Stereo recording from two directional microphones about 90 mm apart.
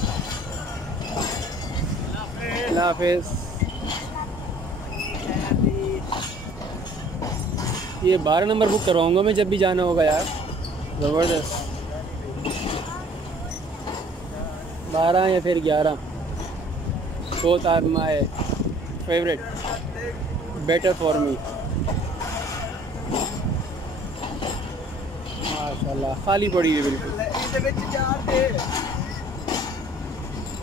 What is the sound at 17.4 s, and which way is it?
Speech, 70° right (ahead or behind).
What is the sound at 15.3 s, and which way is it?
Speech, 60° right (ahead or behind).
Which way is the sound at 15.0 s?
70° right (ahead or behind).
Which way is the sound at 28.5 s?
50° left (ahead or behind).